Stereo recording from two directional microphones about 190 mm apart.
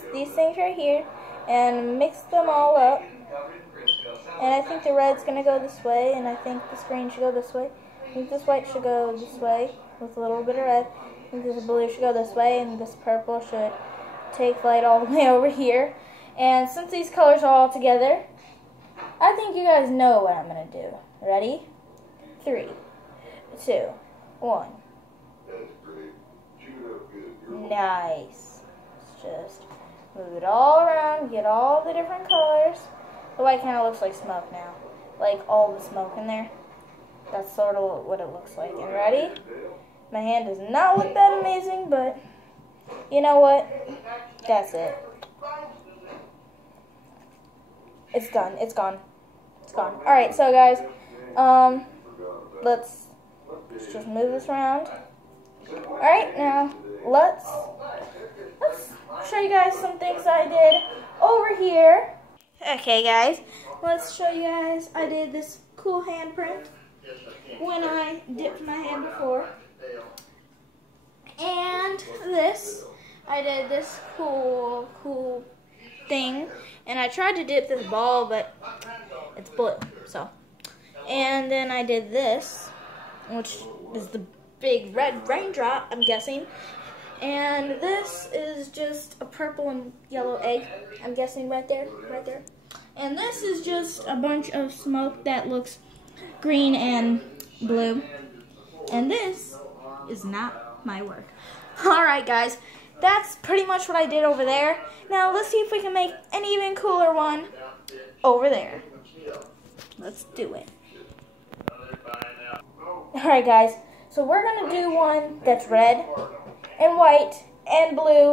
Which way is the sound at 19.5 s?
20° left (ahead or behind).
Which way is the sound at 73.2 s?
20° right (ahead or behind).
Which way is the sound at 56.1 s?
5° left (ahead or behind).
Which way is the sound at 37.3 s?
5° left (ahead or behind).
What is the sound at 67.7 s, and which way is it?
A woman's voice, 35° right (ahead or behind).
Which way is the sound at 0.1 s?
Centre (ahead or behind).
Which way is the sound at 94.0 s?
10° right (ahead or behind).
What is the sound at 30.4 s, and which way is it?
A woman's voice, 5° left (ahead or behind).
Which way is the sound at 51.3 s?
5° left (ahead or behind).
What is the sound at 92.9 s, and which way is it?
A woman's voice, 20° right (ahead or behind).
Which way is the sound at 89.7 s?
15° right (ahead or behind).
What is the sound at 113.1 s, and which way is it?
A woman's voice, 5° left (ahead or behind).